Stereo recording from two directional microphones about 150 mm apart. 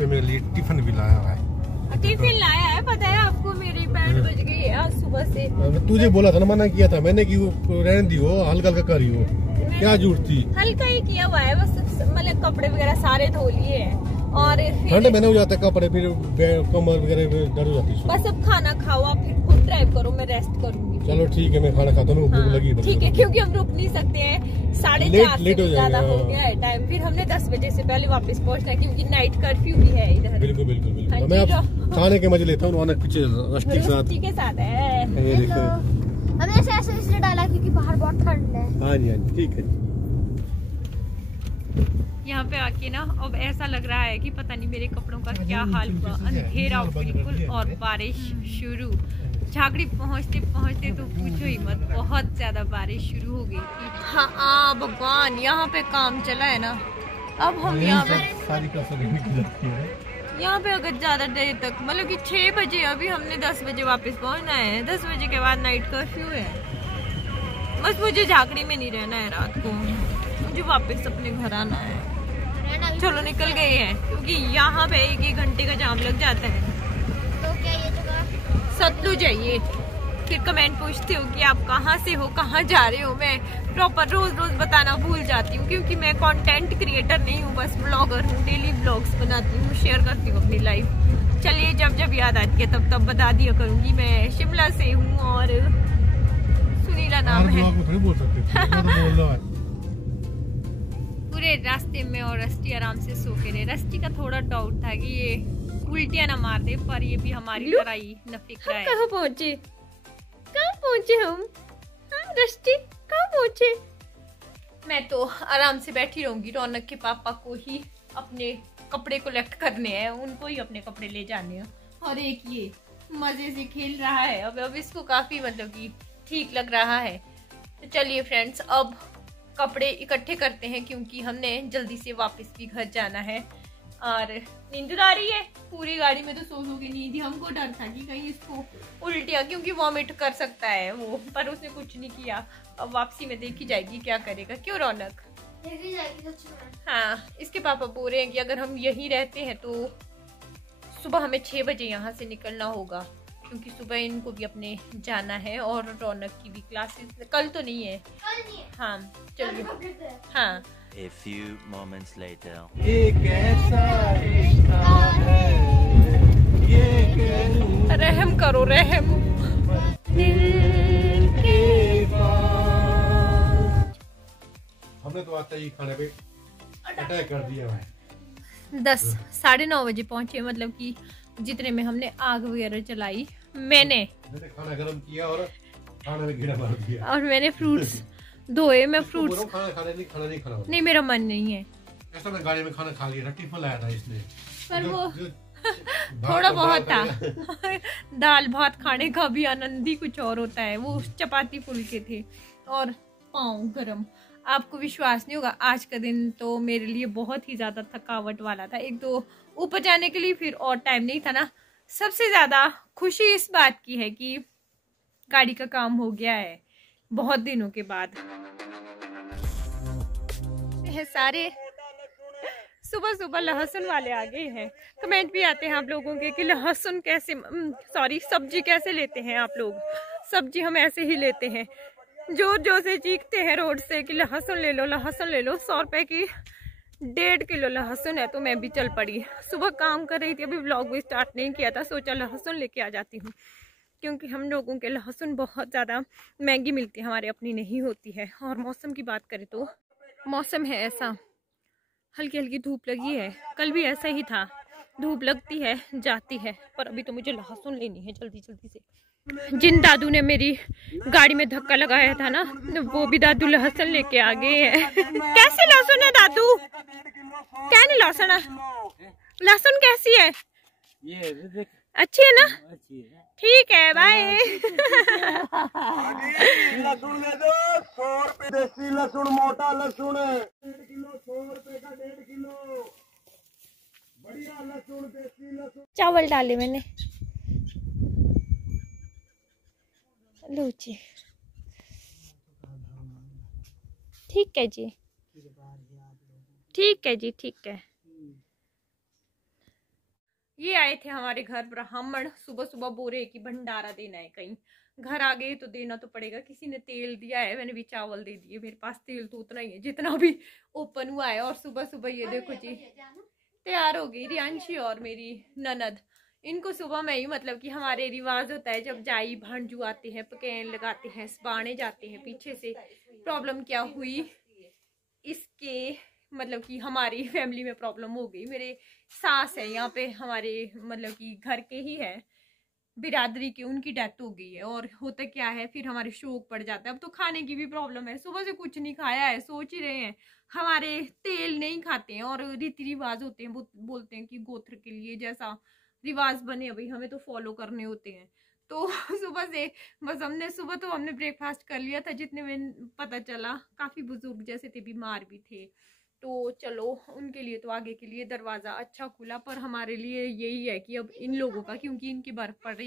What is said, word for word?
मेरे लिए टिफिन भी लाया हुआ है। टिफिन लाया है, पता है आपको मेरी पैंट बज गई है आज सुबह से। तुझे बोला था ना, मना किया था मैंने कि वो रहने दी हो, हल्का हल्का कर रही हो, क्या जरूरत थी? हल्का ही किया हुआ है बस, मतलब कपड़े वगैरह सारे धो लिए हैं और ठंडे में हो जाता है कपड़े, फिर कमर वगैरह डर हो जाती है। बस अब खाना खाओ आप, फिर खुद ड्राइव करो, मैं रेस्ट करूंगी। चलो ठीक है, मैं खाना खाता हूँ, भूख लगी। ठीक है, क्योंकि हम रुक नहीं सकते हैं, साढ़े चार से ज्यादा हो गया है टाइम, फिर हमने दस बजे से पहले वापस पहुँचना है क्योंकि नाइट कर्फ्यू भी है इधर। बिल्कुल बिल्कुल बिल्कुल। मैं खाने के मजे लेता हूँ, पीछे रस्टी के साथ के साथ है। हमने ऐसे ऐसे इसलिए डाला क्योंकि बाहर बहुत ठंड है। हाँ जी हाँ जी, ठीक है। यहाँ पे आके ना अब ऐसा लग रहा है कि पता नहीं मेरे कपड़ों का क्या हाल हुआ। अंधेरा बिल्कुल और बारिश शुरू। झागड़ी पहुँचते पहुँचते तो पूछो ही मत, बहुत ज्यादा बारिश शुरू हो गई थी। हाँ भगवान, यहाँ पे काम चला है ना, अब हम यहाँ पे यहाँ पे अगर ज्यादा देर तक, मतलब कि छह बजे, अभी हमने दस बजे वापस पहुँचना है, दस बजे के बाद नाइट कर्फ्यू है। बस मुझे झाकड़ी में नहीं रहना है रात को, मुझे वापस अपने घर आना है। चलो निकल गए हैं, क्योंकि यहाँ पे एक एक घंटे का जाम लग जाता है। तो क्या ये जगह सतलुज है ये? फिर कमेंट पूछते हो कि आप कहाँ से हो, कहाँ जा रहे हो। मैं प्रॉपर रोज रोज बताना भूल जाती हूँ, क्योंकि मैं कंटेंट क्रिएटर नहीं हूँ, बस ब्लॉगर हूँ। डेली ब्लॉग्स बनाती हूँ, शेयर करती हूँ अपनी लाइफ। चलिए, जब जब याद आती है तब तब बता दिया करूँगी। मैं शिमला से हूँ और सुनीला नाम है। पूरे रास्ते में और रस्टी आराम से सो के रहे। रस्टी का थोड़ा डाउट था कि ये उल्टियां ना मार दे, पर ये भी हमारी तरह ही नफिक्रा है। कहाँ पहुँचे कहाँ पहुँचे हम? हाँ रस्टी, कहाँ पहुँचे? मैं तो आराम से बैठी रहूंगी। रौनक के पापा को ही अपने कपड़े कलेक्ट करने हैं, उनको ही अपने कपड़े ले जाने हैं। और एक ये मजे से खेल रहा है, अब अब इसको काफी मतलब कि ठीक लग रहा है। तो चलिए फ्रेंड्स, अब कपड़े इकट्ठे करते हैं, क्योंकि हमने जल्दी से वापस भी घर जाना है। और नींद आ रही है, पूरी गाड़ी में तो सो सो के नींद। हमको डर था कि कहीं इसको उल्टियाँ, क्योंकि वॉमिट कर सकता है वो, पर उसने कुछ नहीं किया। अब वापसी में देखी जाएगी क्या करेगा। क्यों रौनक? देखी जाएगी सच में। हाँ, इसके पापा बोल रहे हैं कि अगर हम यहीं रहते हैं तो सुबह हमें छह बजे यहाँ से निकलना होगा, क्योंकि सुबह इनको भी अपने जाना है और रौनक की भी क्लासेस कल तो नहीं है। कल नहीं है। हाँ चलिए। हाँ। A few moments later. एक ऐसा रिश्ता है, ये करूं, रहम करो रहम। दिल के पास हमने तो आता ही खाने पे अटैक कर दिया है। दस साढ़े नौ बजे पहुंचे, मतलब कि जितने में हमने आग वगैरह चलाई। मैंने मैंने खाना गर्म किया और और मैंने फ्रूट्स धोए, मैं फ्रूट्स खाना खाने नहीं खाना नहीं खाना नहीं, मेरा मन नहीं है। ऐसा मैं गाड़ी में खाना खा लिया था, टिफिन लाया था इसलिए, पर वो थोड़ा बहुत था। दाल भात खाने का भी आनंद ही कुछ और होता है। वो चपाती फुलके थे और पाँव गरम। आपको विश्वास नहीं होगा, आज का दिन तो मेरे लिए बहुत ही ज्यादा थकावट वाला था। एक तो ऊपर जाने के लिए फिर और टाइम नहीं था ना। सबसे ज्यादा खुशी इस बात की है कि गाड़ी का काम हो गया है बहुत दिनों के बाद। सारे सुबह सुबह लहसुन वाले आ गए हैं। कमेंट भी आते हैं आप लोगों के कि लहसुन कैसे, सॉरी सब्जी कैसे लेते हैं आप लोग। सब्जी हम ऐसे ही लेते हैं, जोर जोर से चीखते हैं रोड से कि लहसुन ले लो लहसुन ले लो। सौ रुपए की डेढ़ किलो लहसुन है, तो मैं भी चल पड़ी। सुबह काम कर रही थी, अभी व्लॉग भी स्टार्ट नहीं किया था, सोचा लहसुन लेके आ जाती हूँ, क्योंकि हम लोगों के लहसुन बहुत ज़्यादा महंगी मिलती है, हमारे अपनी नहीं होती है। और मौसम की बात करें तो मौसम है ऐसा, हल्की हल्की धूप लगी है। कल भी ऐसा ही था, धूप लगती है जाती है। पर अभी तो मुझे लहसुन लेनी है जल्दी जल्दी से। जिन दादू ने मेरी गाड़ी में धक्का लगाया था ना, वो भी दादू लहसुन लेके आ गए हैं। कैसे लहसुन है दादू? क्या नहीं लहसुन है? लहसुन कैसी है? ये अच्छी है ना? ठीक है, बाय। लहसुन ले दो, सौ रुपए देसी लहसुन, मोटा लहसुन डेढ़ किलो, सौ रुपए का डेढ़ किलो, बढ़िया लहसुन देसी लहसुन। चावल डाले मैंने, लो जी, ठीक है जी, ठीक है जी, ठीक है। ये आए थे हमारे घर ब्राह्मण, सुबह सुबह बोरे की भंडारा देना है। कहीं घर आ गए तो देना तो पड़ेगा। किसी ने तेल दिया है, मैंने भी चावल दे दिए। मेरे पास तेल तो उतना ही है जितना भी ओपन हुआ है। और सुबह सुबह ये देखो जी तैयार हो गई रियांशी और मेरी ननद। इनको सुबह में ही, मतलब कि हमारे रिवाज होता है जब जाई भांजू आते हैं, पकैन लगाते हैं, बाणे जाते हैं। पीछे से प्रॉब्लम क्या हुई इसके, मतलब कि हमारी फैमिली में प्रॉब्लम हो गई। मेरे सास है यहाँ पे हमारे, मतलब कि घर के ही है, बिरादरी की, उनकी डेथ हो गई है। और होता क्या है, फिर हमारे शौक पड़ जाता है। अब तो खाने की भी प्रॉब्लम है, सुबह से कुछ नहीं खाया है, सोच ही रहे हैं। हमारे तेल नहीं खाते हैं और रीति रिवाज होते हैं, बोलते हैं कि गोत्र के लिए जैसा रिवाज बने भाई हमें तो फॉलो करने होते हैं। तो सुबह से बस हमने सुबह तो हमने ब्रेकफास्ट कर लिया था। जितने में पता चला काफी बुजुर्ग जैसे थे, बीमार भी थे, तो चलो उनके लिए तो आगे के लिए दरवाजा अच्छा खुला। पर हमारे लिए यही है कि अब इन लोगों का, क्योंकि इनकी बर्फ पड़ रही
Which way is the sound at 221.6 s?
75° left (ahead or behind).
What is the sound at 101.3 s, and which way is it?
Speech, centre (ahead or behind).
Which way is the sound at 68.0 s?
5° left (ahead or behind).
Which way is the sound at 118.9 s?
Centre (ahead or behind).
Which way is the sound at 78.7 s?
5° right (ahead or behind).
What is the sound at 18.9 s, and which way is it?
Speech, 20° right (ahead or behind).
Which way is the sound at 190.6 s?
10° left (ahead or behind).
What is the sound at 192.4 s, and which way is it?
Speech, 30° left (ahead or behind).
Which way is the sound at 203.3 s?
40° right (ahead or behind).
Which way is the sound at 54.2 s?
5° right (ahead or behind).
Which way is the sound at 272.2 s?
10° left (ahead or behind).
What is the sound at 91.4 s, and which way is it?
Speech, 5° left (ahead or behind).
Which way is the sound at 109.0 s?
25° left (ahead or behind).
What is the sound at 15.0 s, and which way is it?
Speech, 35° left (ahead or behind).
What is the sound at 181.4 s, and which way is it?
A woman's voice, 5° right (ahead or behind).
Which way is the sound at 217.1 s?
10° left (ahead or behind).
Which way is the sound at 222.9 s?
Centre (ahead or behind).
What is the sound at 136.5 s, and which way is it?
A woman's voice, 40° right (ahead or behind).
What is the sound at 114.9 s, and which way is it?
A woman's voice, 5° left (ahead or behind).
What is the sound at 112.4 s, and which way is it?
Speech, 25° left (ahead or behind).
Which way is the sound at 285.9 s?
20° left (ahead or behind).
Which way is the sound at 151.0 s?
5° right (ahead or behind).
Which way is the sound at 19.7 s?
30° right (ahead or behind).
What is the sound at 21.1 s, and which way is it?
Speech, 30° left (ahead or behind).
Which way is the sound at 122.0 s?
45° right (ahead or behind).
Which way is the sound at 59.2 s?
55° left (ahead or behind).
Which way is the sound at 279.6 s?
25° right (ahead or behind).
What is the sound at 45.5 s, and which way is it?
Speech, centre (ahead or behind).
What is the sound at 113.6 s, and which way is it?
Speech, 25° left (ahead or behind).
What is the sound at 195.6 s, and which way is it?
A woman's voice, 5° right (ahead or behind).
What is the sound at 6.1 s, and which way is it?
Speech, 30° left (ahead or behind).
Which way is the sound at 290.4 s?
5° left (ahead or behind).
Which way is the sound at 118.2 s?
10° left (ahead or behind).